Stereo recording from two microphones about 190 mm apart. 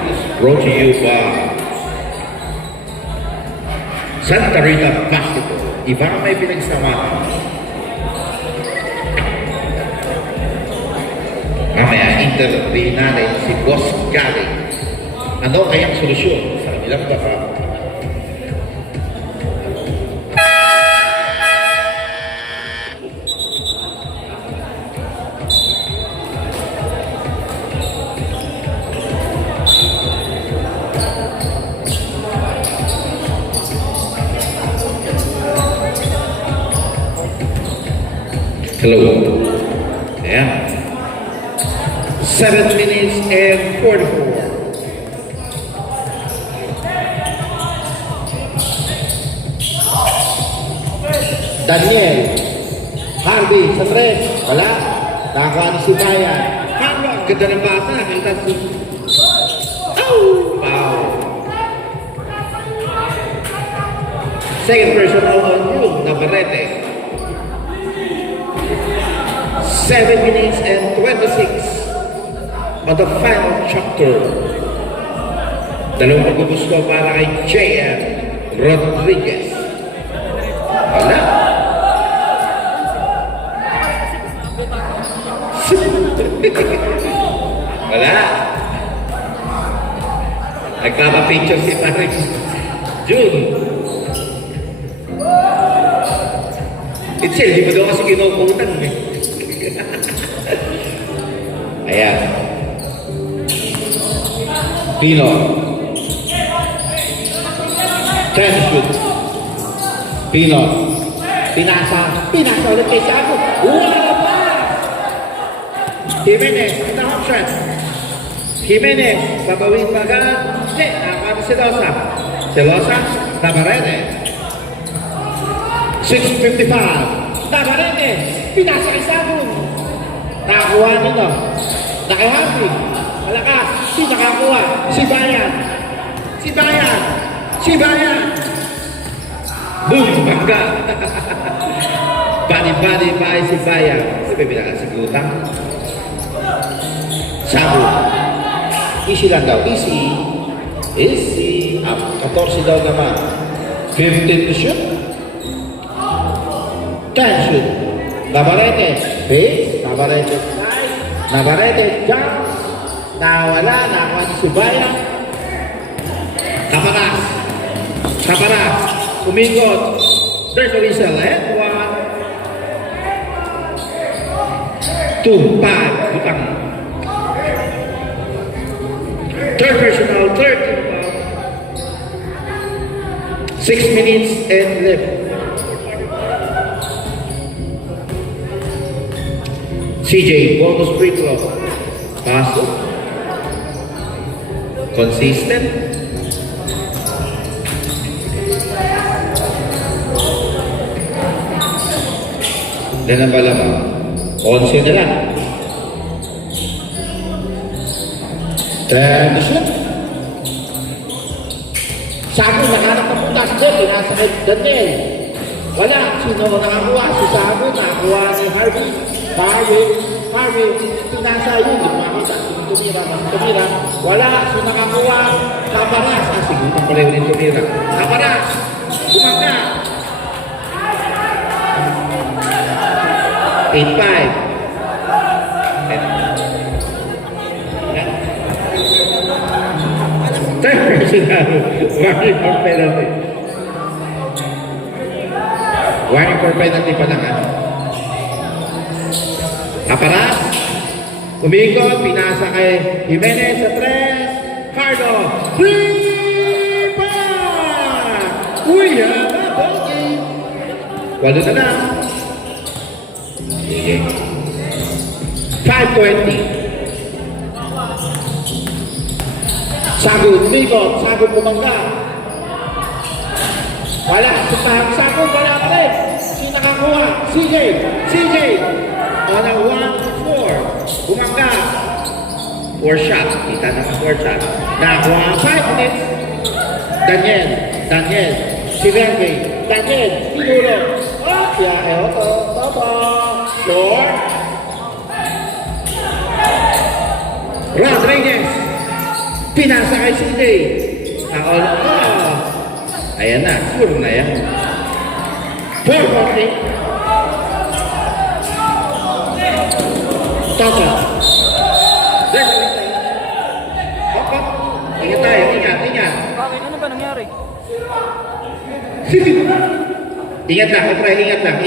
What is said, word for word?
Brought to you by Santa Rita Basketball. Ivan may pinagsamahan. Mamaya, interview natin si Boss Gary. Ano kayang solusyon sa kanilang baka? Hello. Yeah. Seven minutes and forty-four. Daniel. Harvey sa tres. Wala. Nakakuha ni si Bayan. Harvey. Ganda ng bata. Kita si... Oh! Wow. Second person on you. Navarrete. Seven minutes and twenty-six on the final chapter. Dalawang paggugusto para kay J M Rodriguez. Wala. Wala. Nagpapapicture si Paris June. Itzel, di ba daw kasi kinukutan eh? Ayan. Pino. Try to shoot. Pino. Pinasa. Pinasa ulit kay Sago. Wala na pa! Jimenez. Ito ang shot. Jimenez. Babawin pa ka. Hindi. Nakakami si Losa. Si Losa. Navarrete. six fifty-five. Navarrete. Pinasa kay Sago. Nakakuha nito. Nakahappy. Malakas. Si nakakuha. Si Bayan. Si Bayan. Si Bayan. Boom! Bangga. Bani-bani pa ay si Bayan. Sabi pinakasigutang. Sabu. Easy lang daw. Easy. Easy. fourteen daw naman. fifteen to shoot. ten shoot. Navarrete. Base. Navarrete side. Navarrete jump. Nawala. Nakakuha ni si Bayan. Kaparas. Kaparas. Umingot. There's a whistle. Eh? One. Tuh empat hutang. Third personal, third team. Six minutes and left. C J, bonus free throw. Pass. Consistent. Dan ang bala ba? Onse na lang. Then, shoot. Sabi, nakaharap na punta si Jeff. Nasa kay Daniel. Wala. Sino nakakuha? Si Sabi, nakakuha ni Harvey. Harvey. Harvey. Pinasa yun. Hindi makakita. Sino tumira. Tumira. Wala. Sino nakakuha? Kaparas. Ah, sige. Ito pala yun yung tumira. Kaparas. Bumangka. eight five. Third personal. Warning for penalty. Warning for penalty pa lang, ha? Kaparas. Umikot. Pinasa kay Jimenez sa tres. Cardo. Three back! Uy, ha? Okay. Walo na na. five twenty. Sagot, umikot. Sagot bumangga. Wala. Sutahang sagot. Wala pa rin. Si nakakuha. C J. C J. On a one four. Bumangga. four shot. Kita naman four shot. Nakakuha. five minutes. Daniel. Daniel. Si Verge. Daniel. Siguro. Oh, siya. Eh, oto. Oto. Floor. Rodriguez. Pinasa kay C J. Ako na. Oh. Ayan na. Sure na yan. four forty. Toto. Hop, hop. Ingat tayo. Ingat, ingat. Bakit? Ano ba nangyari? Ingat lang. Ingat lang.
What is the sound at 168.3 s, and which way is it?
Speech, 55° right (ahead or behind).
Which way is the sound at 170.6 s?
55° right (ahead or behind).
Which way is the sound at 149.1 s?
35° right (ahead or behind).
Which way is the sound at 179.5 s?
50° right (ahead or behind).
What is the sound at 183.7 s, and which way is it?
Speech, 55° right (ahead or behind).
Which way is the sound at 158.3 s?
30° right (ahead or behind).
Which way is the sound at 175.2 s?
55° right (ahead or behind).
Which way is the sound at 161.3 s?
20° right (ahead or behind).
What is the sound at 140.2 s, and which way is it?
Music, 60° right (ahead or behind).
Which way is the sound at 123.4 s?
60° right (ahead or behind).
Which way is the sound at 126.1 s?
60° right (ahead or behind).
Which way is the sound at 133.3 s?
30° right (ahead or behind).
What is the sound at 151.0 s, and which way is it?
Speech, 30° right (ahead or behind).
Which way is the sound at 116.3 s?
30° right (ahead or behind).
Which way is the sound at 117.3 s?
65° right (ahead or behind).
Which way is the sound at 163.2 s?
20° right (ahead or behind).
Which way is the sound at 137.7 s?
70° right (ahead or behind).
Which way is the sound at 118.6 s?
60° right (ahead or behind).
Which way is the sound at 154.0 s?
30° right (ahead or behind).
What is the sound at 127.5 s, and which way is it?
Basketball bounce, 35° right (ahead or behind).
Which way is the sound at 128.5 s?
30° right (ahead or behind).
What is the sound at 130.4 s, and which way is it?
Speech, 30° right (ahead or behind).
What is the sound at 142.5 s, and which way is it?
A man's voice, 60° right (ahead or behind).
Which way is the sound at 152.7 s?
25° right (ahead or behind).